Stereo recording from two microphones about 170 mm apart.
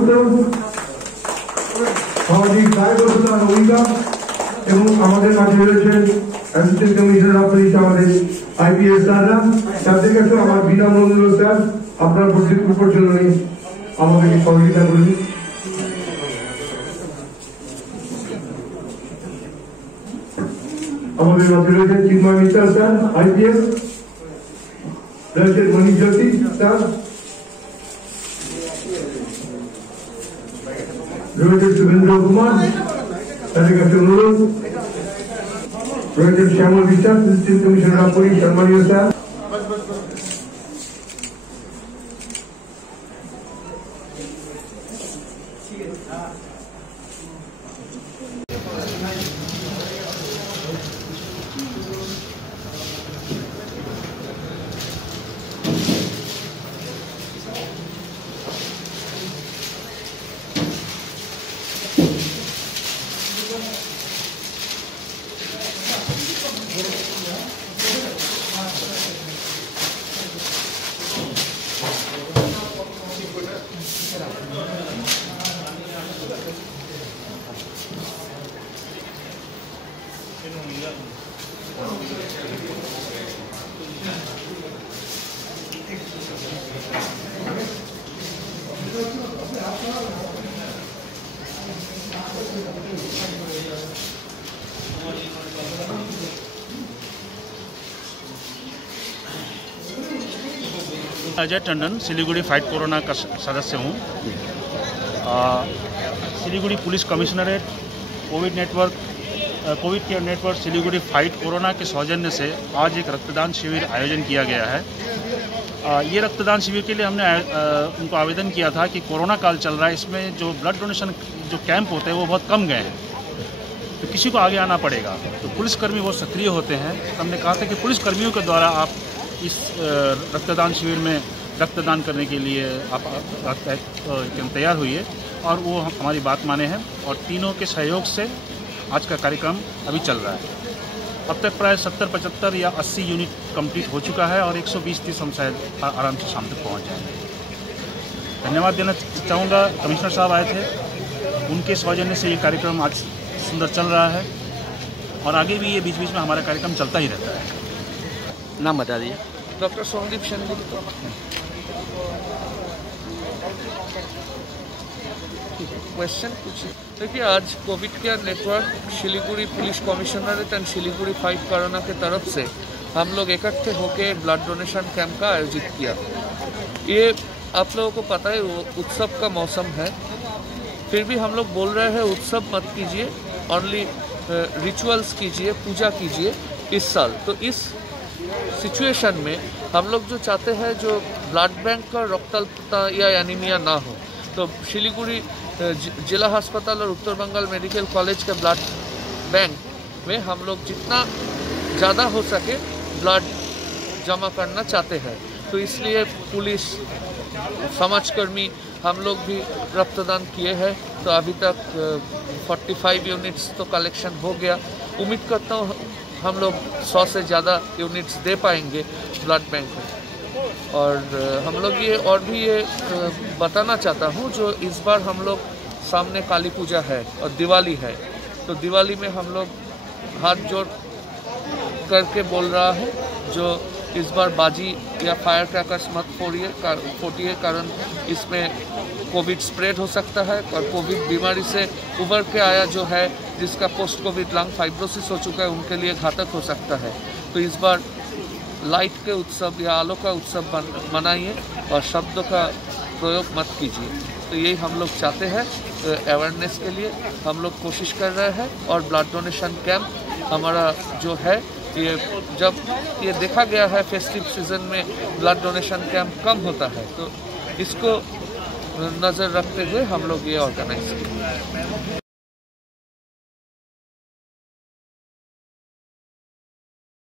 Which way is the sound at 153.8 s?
10° right (ahead or behind).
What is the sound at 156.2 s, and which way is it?
Speech, 10° right (ahead or behind).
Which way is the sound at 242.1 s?
Centre (ahead or behind).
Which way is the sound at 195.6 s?
Centre (ahead or behind).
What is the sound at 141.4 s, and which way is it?
Speech, 5° right (ahead or behind).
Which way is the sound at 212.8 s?
Centre (ahead or behind).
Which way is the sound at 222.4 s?
Centre (ahead or behind).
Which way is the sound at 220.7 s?
5° right (ahead or behind).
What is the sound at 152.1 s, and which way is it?
Speech, 35° right (ahead or behind).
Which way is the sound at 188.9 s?
5° right (ahead or behind).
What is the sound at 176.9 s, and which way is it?
Speech, 5° right (ahead or behind).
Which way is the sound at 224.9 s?
10° right (ahead or behind).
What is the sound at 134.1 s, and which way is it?
Speech, 5° right (ahead or behind).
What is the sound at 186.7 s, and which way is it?
Speech, 35° right (ahead or behind).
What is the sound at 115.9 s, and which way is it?
Speech, centre (ahead or behind).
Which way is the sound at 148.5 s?
10° right (ahead or behind).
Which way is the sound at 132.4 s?
5° right (ahead or behind).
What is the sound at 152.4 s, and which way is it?
Speech, 25° right (ahead or behind).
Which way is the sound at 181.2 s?
5° right (ahead or behind).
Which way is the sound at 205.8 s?
Centre (ahead or behind).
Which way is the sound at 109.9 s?
Centre (ahead or behind).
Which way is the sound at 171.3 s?
5° right (ahead or behind).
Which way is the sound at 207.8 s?
Centre (ahead or behind).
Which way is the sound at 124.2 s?
5° right (ahead or behind).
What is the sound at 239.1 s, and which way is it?
Speech, centre (ahead or behind).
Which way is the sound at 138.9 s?
5° right (ahead or behind).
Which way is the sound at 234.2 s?
Centre (ahead or behind).